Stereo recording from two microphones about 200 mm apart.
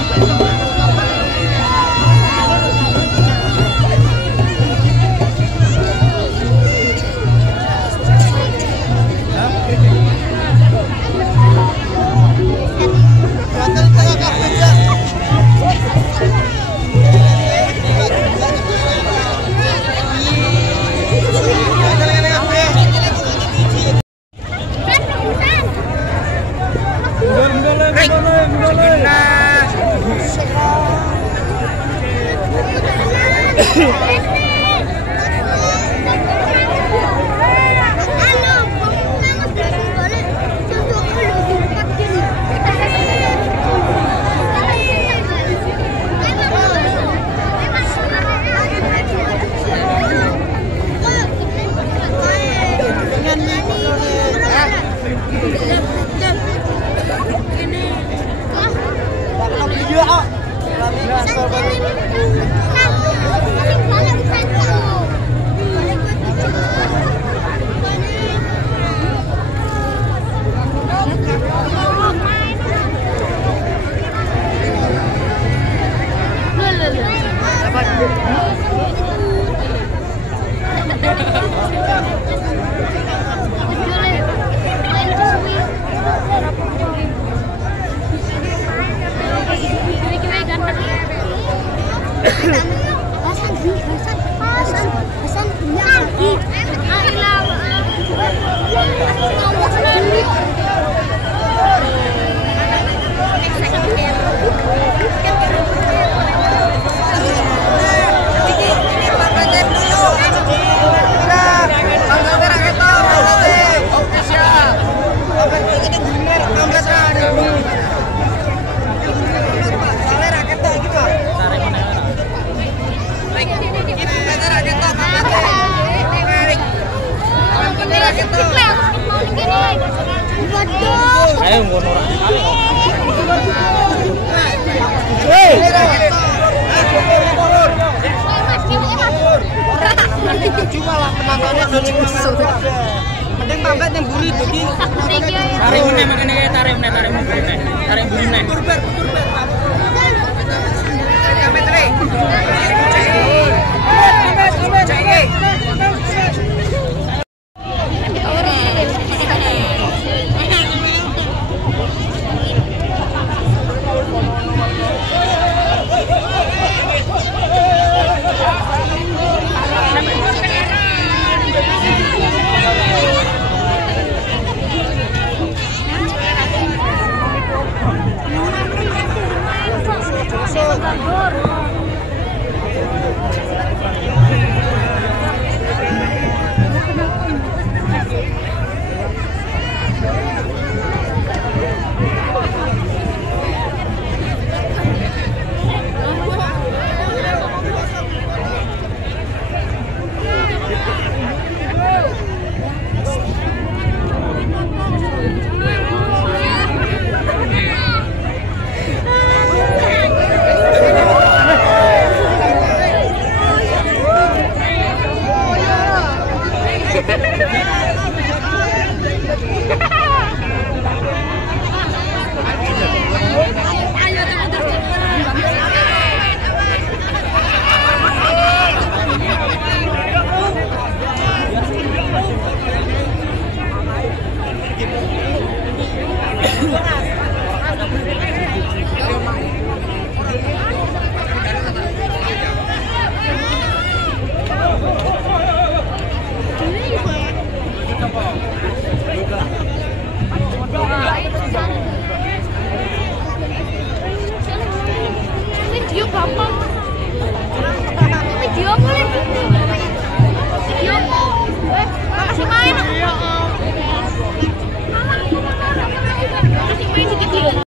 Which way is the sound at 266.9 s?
35° right (ahead or behind).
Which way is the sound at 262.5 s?
Centre (ahead or behind).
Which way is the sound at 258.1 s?
10° right (ahead or behind).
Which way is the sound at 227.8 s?
20° left (ahead or behind).